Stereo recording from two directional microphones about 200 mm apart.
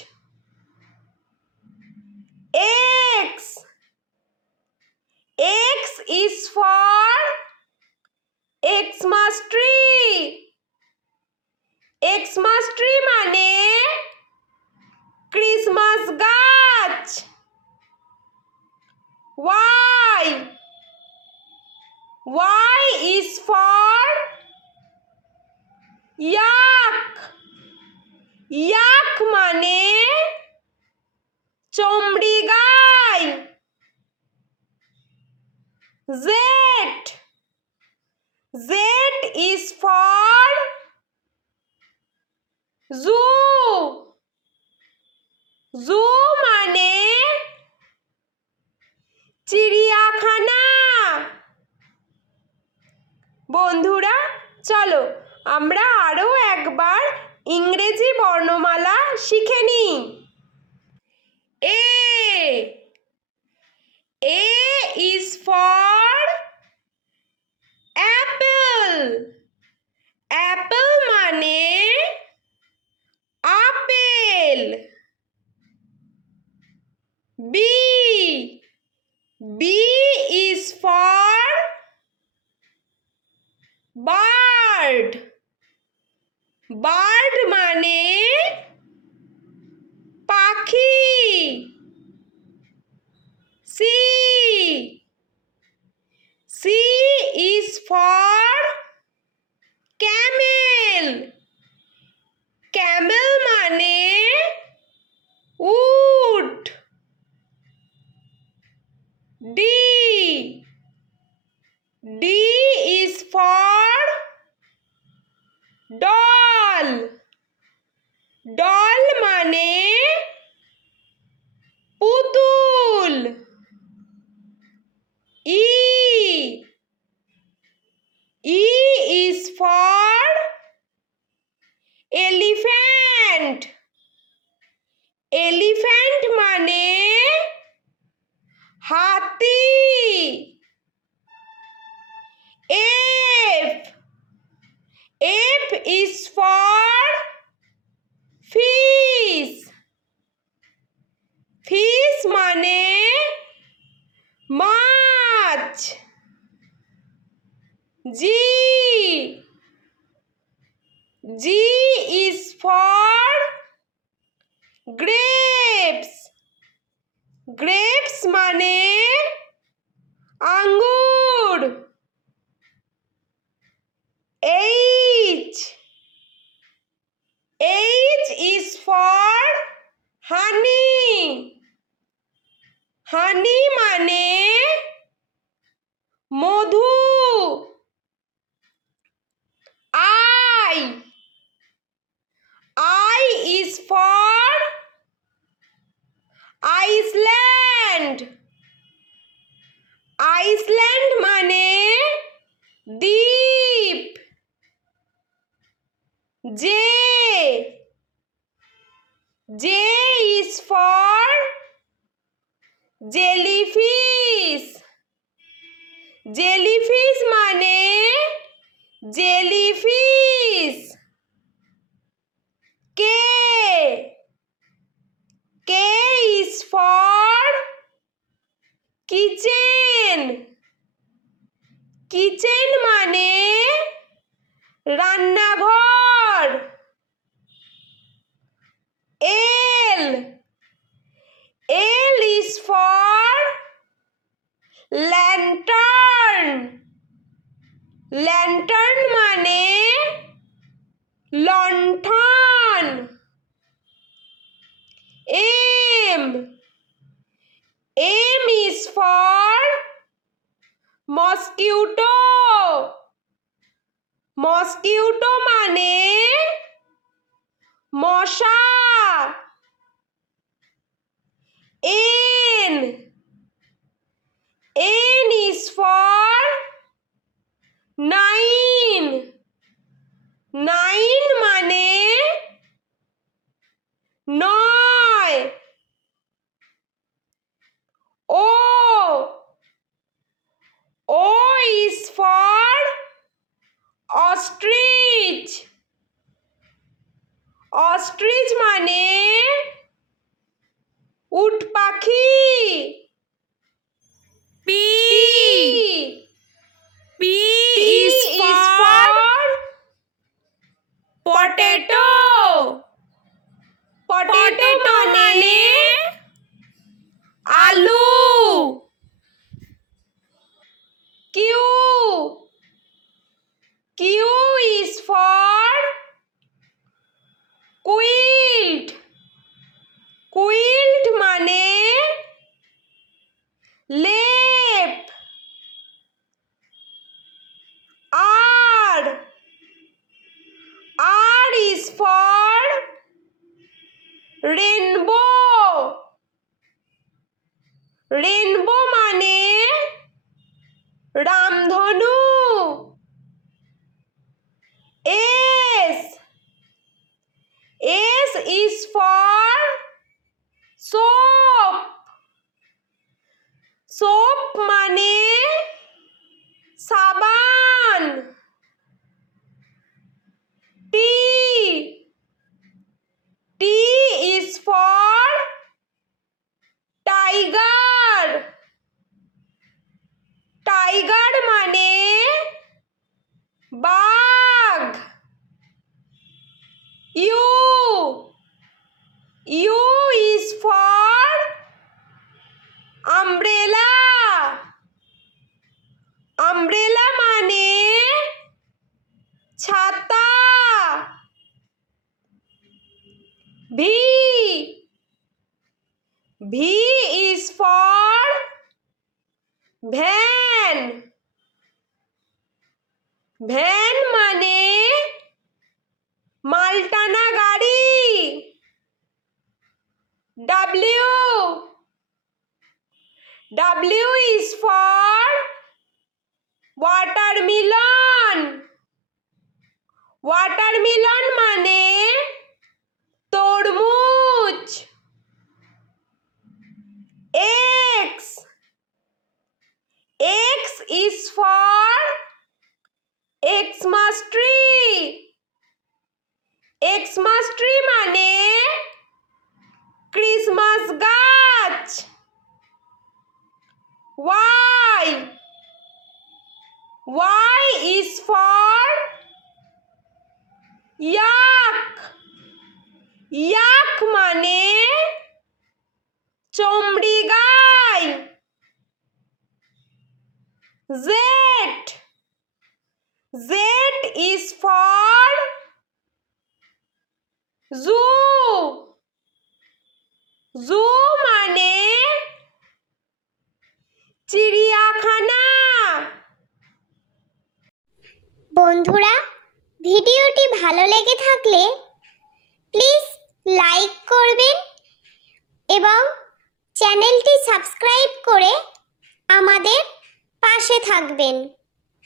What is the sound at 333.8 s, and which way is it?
Speech, 30° right (ahead or behind).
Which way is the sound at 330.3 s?
30° right (ahead or behind).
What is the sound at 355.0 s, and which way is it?
Baby cry, 35° right (ahead or behind).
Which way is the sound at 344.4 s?
30° right (ahead or behind).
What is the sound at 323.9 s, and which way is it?
A child's voice, 35° right (ahead or behind).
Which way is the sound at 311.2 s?
40° right (ahead or behind).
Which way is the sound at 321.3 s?
30° right (ahead or behind).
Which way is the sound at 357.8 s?
35° right (ahead or behind).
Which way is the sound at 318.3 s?
35° right (ahead or behind).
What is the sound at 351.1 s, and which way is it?
Speech, 30° right (ahead or behind).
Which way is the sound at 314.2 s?
35° right (ahead or behind).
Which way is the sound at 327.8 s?
30° right (ahead or behind).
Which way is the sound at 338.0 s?
35° right (ahead or behind).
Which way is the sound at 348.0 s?
30° right (ahead or behind).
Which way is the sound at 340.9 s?
35° right (ahead or behind).